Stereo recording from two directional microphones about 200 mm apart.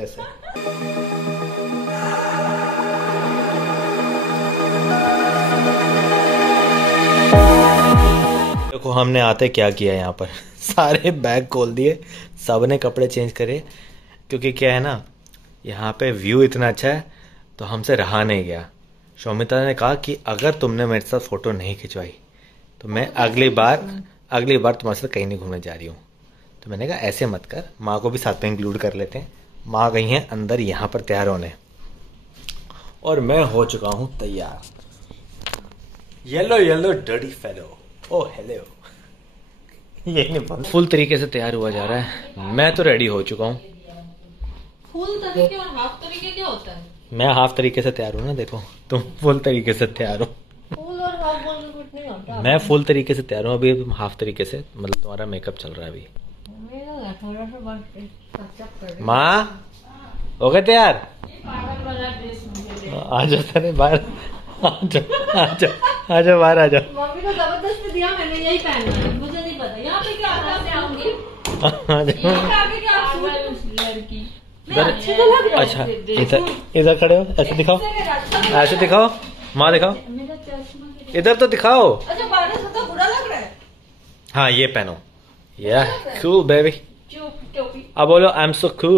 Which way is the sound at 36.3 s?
5° right (ahead or behind).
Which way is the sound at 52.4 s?
30° left (ahead or behind).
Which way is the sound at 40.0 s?
Centre (ahead or behind).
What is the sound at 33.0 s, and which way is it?
Speech, 30° right (ahead or behind).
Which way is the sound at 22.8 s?
5° left (ahead or behind).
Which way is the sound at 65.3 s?
10° left (ahead or behind).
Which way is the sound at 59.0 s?
Centre (ahead or behind).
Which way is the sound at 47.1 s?
25° left (ahead or behind).